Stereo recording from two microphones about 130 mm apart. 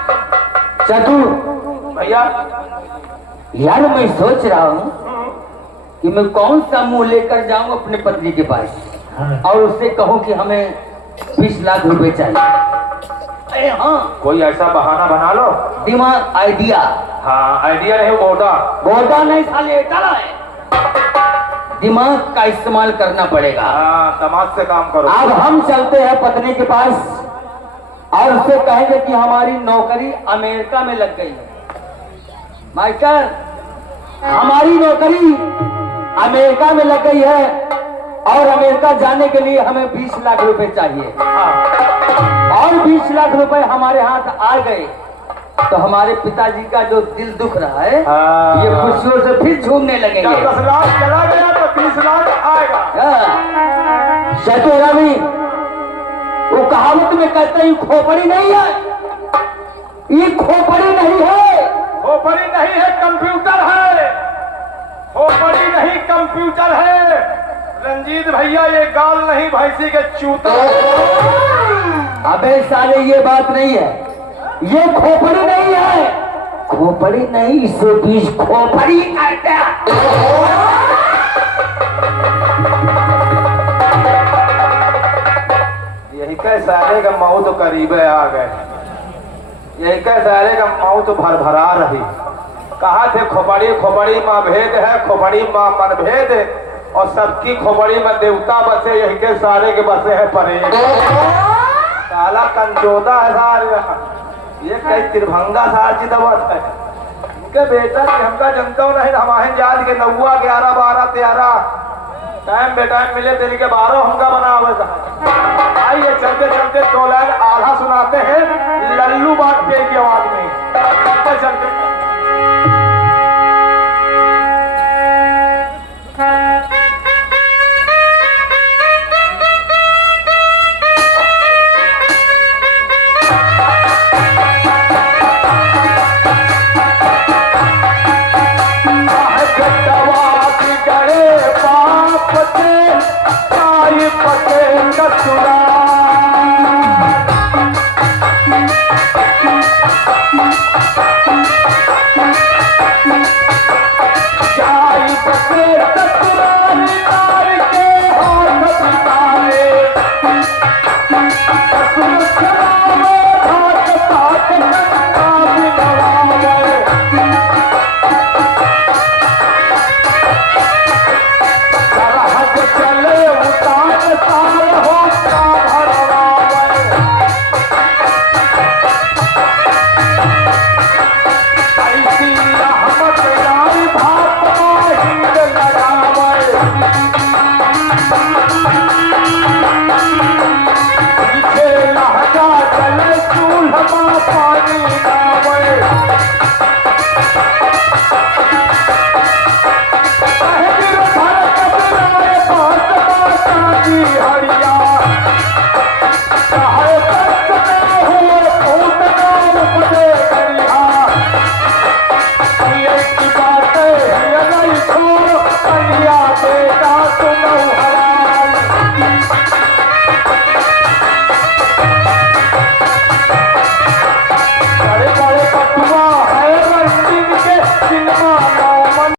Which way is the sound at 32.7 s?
25° right (ahead or behind).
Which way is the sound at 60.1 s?
25° right (ahead or behind).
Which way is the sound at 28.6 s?
25° right (ahead or behind).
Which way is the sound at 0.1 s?
25° right (ahead or behind).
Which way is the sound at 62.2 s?
25° right (ahead or behind).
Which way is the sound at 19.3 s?
25° right (ahead or behind).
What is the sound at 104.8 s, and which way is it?
A man's voice, 25° right (ahead or behind).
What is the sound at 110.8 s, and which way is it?
A man's voice, 25° right (ahead or behind).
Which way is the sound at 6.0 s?
25° right (ahead or behind).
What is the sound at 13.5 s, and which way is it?
A man's voice, 25° right (ahead or behind).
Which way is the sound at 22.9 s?
25° right (ahead or behind).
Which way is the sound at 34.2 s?
25° right (ahead or behind).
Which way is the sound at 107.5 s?
25° right (ahead or behind).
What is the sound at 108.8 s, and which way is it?
A man's voice, 25° right (ahead or behind).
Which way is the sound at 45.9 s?
25° right (ahead or behind).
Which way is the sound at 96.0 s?
25° right (ahead or behind).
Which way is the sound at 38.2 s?
25° right (ahead or behind).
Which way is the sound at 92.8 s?
25° right (ahead or behind).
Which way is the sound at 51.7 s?
25° right (ahead or behind).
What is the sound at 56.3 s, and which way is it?
A man's voice, 25° right (ahead or behind).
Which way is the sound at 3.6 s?
25° right (ahead or behind).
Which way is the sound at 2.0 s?
25° right (ahead or behind).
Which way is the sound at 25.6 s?
25° right (ahead or behind).